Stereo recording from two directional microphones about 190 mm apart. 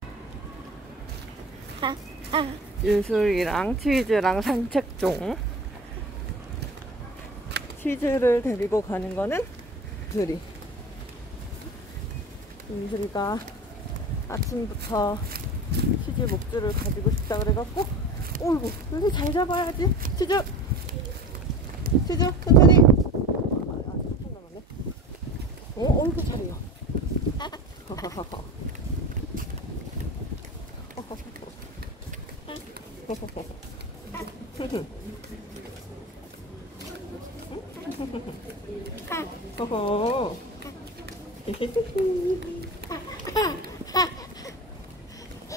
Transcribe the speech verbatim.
유술이랑 치즈랑 산책 중. 치즈를 데리고 가는 거는 유술이. 유술이가 아침부터 치즈 목줄을 가지고 싶다 그래갖고, 어이구, 여기 잘 잡아야지. 치즈! 치즈, 천천히! 아, 아직 한참 남았네. 어, 어이구, 잘해요. 허허.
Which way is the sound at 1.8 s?
25° right (ahead or behind).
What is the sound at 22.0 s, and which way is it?
Speech, 20° left (ahead or behind).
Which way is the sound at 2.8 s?
Centre (ahead or behind).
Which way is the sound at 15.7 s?
60° right (ahead or behind).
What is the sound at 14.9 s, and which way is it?
Speech, 20° left (ahead or behind).